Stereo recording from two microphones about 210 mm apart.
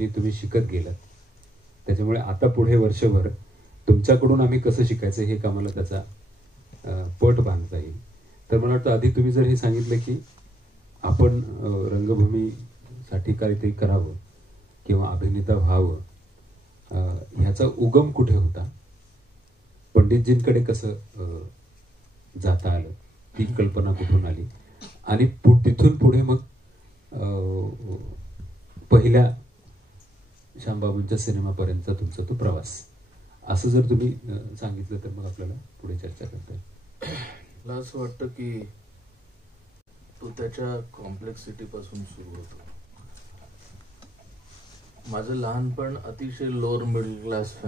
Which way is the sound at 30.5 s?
45° right (ahead or behind).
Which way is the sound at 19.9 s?
45° right (ahead or behind).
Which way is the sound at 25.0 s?
45° right (ahead or behind).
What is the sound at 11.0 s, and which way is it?
Speech, 45° right (ahead or behind).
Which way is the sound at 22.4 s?
45° right (ahead or behind).